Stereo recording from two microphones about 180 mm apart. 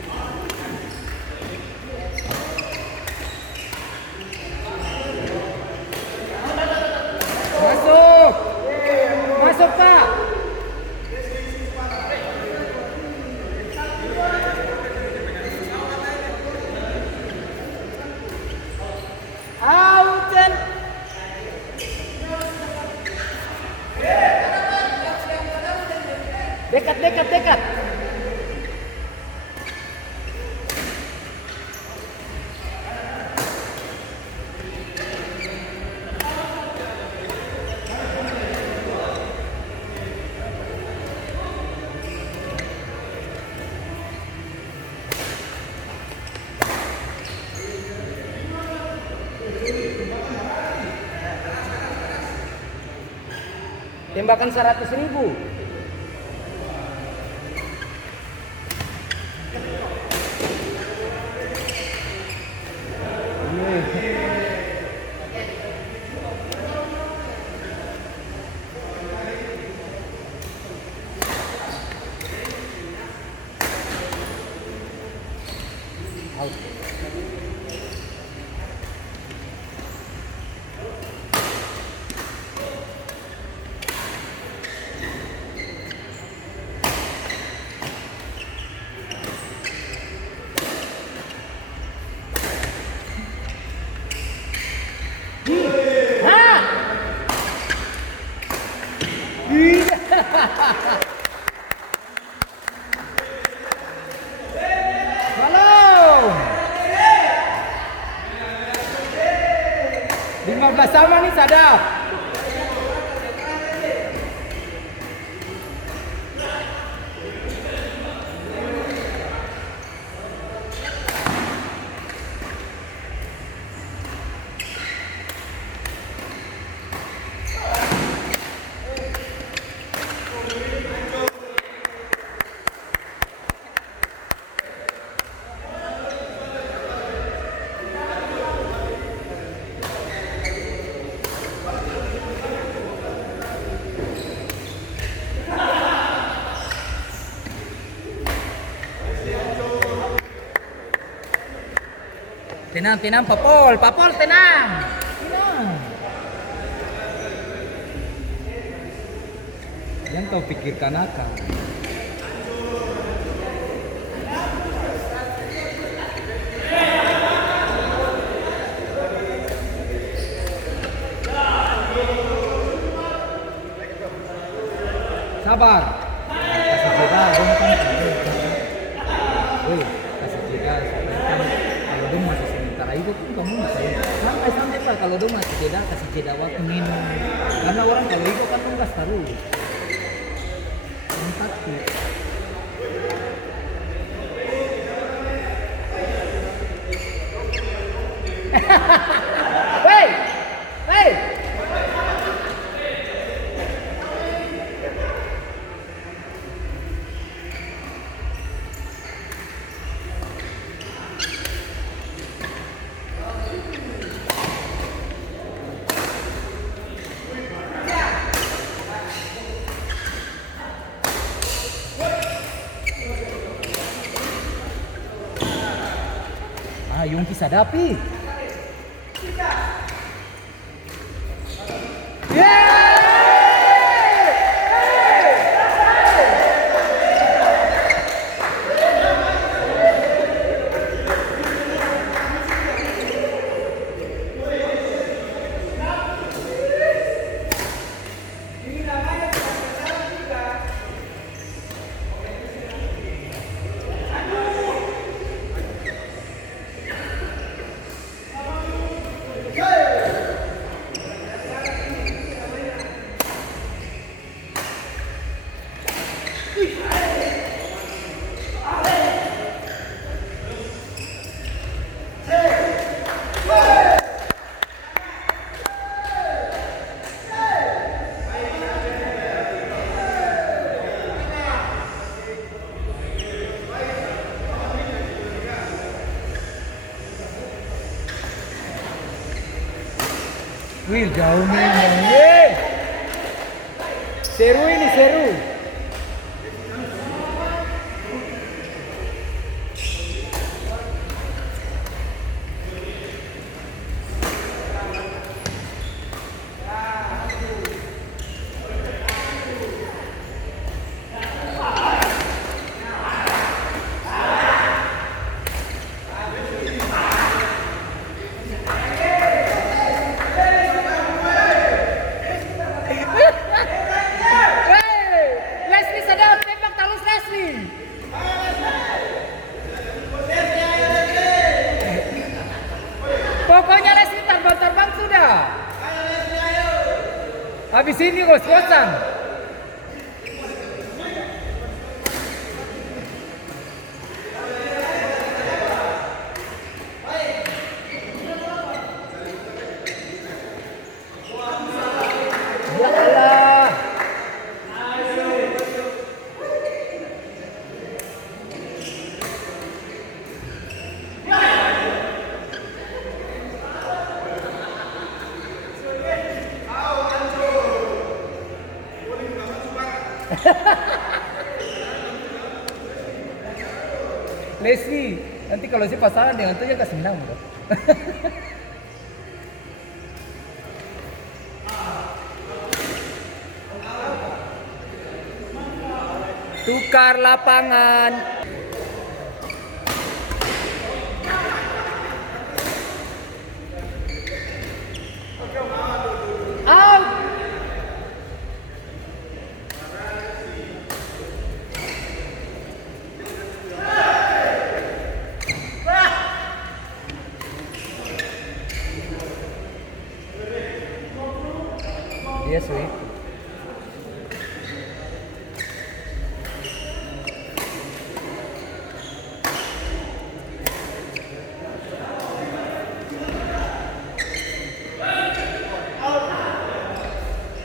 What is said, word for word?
Masuk. Masuk, Pak. Out. Dekat, dekat, dekat. Tembakan seratus ribu. Out. lima belas sama nih, sadap. Tenang, tenang, Papol, Papol, tenang. Tenang. Yang kau pikirkan akan. Sabar. Kasih jeda, bukan. Wih, kasih jeda. Kalau dia masih sementara itu pun kamu bisa santai-santai Pak. Kalau dia masih jeda, kasih jeda waktu minum. Karena orang kalau itu kan nunggas terus. Empat tuh. Hei, hei. Yung kisah dapi. Wih, jauh nih. Seru ini, seru. Pokoknya Leslie terbang-terbang sudah. Habis ini ngos-ngosan. Leslie, nanti kalau si pasangan dengan itu ya kasih menang bro. Tukar lapangan. Out. Yes, sweet.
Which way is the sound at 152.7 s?
65° left (ahead or behind).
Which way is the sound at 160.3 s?
65° left (ahead or behind).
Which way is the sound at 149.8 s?
40° left (ahead or behind).